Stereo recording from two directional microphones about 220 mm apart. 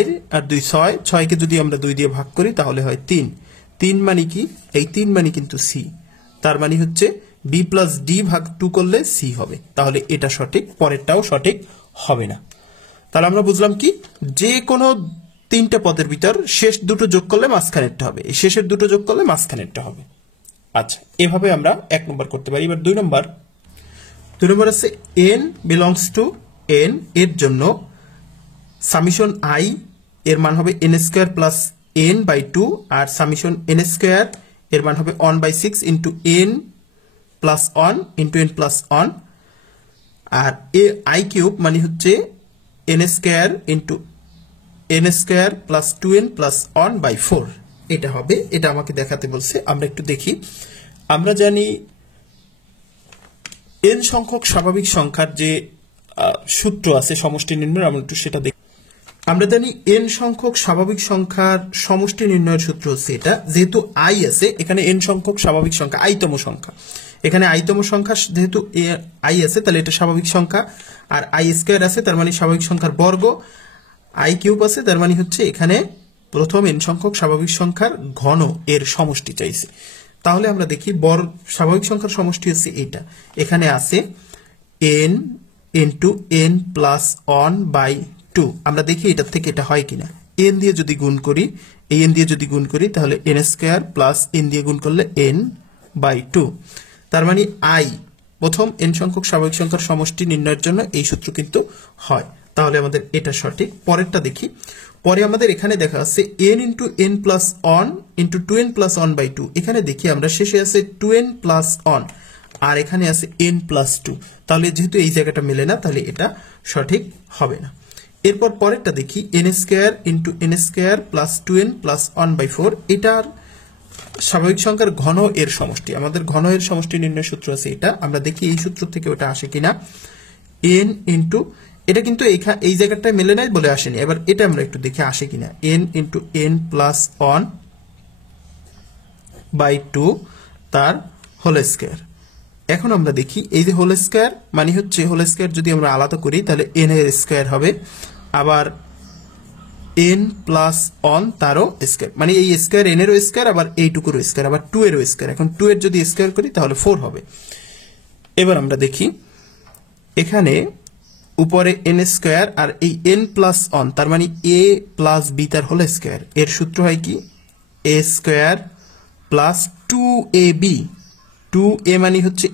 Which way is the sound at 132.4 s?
45° left (ahead or behind).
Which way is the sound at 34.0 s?
50° left (ahead or behind).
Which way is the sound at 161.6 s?
50° left (ahead or behind).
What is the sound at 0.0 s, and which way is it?
Speech, 40° left (ahead or behind).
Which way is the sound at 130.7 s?
45° left (ahead or behind).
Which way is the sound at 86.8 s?
55° left (ahead or behind).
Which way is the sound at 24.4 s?
55° left (ahead or behind).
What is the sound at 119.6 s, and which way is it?
Speech, 50° left (ahead or behind).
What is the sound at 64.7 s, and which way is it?
Speech, 40° left (ahead or behind).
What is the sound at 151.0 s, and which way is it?
Speech, 45° left (ahead or behind).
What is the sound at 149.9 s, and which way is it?
A man's voice, 45° left (ahead or behind).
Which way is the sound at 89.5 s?
50° left (ahead or behind).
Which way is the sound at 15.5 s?
50° left (ahead or behind).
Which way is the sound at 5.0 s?
45° left (ahead or behind).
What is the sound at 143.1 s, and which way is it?
A man's voice, 50° left (ahead or behind).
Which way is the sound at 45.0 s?
55° left (ahead or behind).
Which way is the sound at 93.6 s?
50° left (ahead or behind).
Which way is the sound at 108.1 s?
50° left (ahead or behind).